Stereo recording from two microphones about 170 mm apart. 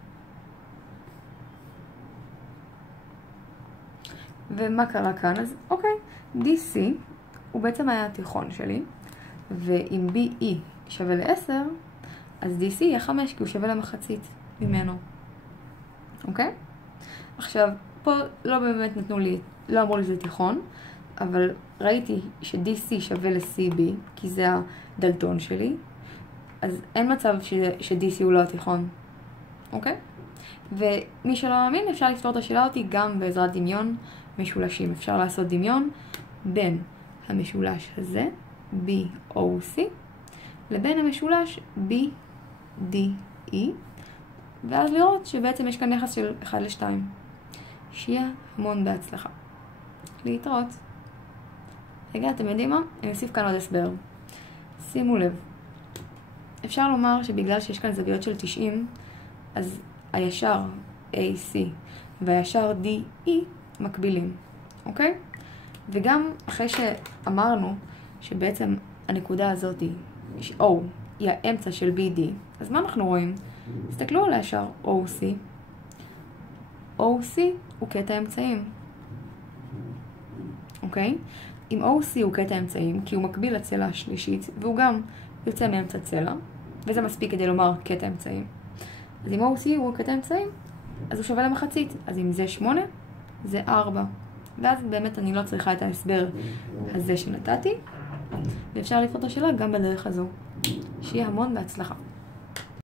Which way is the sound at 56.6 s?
40° left (ahead or behind).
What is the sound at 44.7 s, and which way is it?
Speech, 35° left (ahead or behind).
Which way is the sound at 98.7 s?
35° left (ahead or behind).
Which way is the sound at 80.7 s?
35° left (ahead or behind).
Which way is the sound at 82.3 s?
35° left (ahead or behind).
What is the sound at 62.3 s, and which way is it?
A woman's voice, 35° left (ahead or behind).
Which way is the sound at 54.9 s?
35° left (ahead or behind).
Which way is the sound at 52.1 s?
35° left (ahead or behind).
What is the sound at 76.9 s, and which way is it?
A woman's voice, 30° left (ahead or behind).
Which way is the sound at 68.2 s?
40° left (ahead or behind).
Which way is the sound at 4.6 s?
25° left (ahead or behind).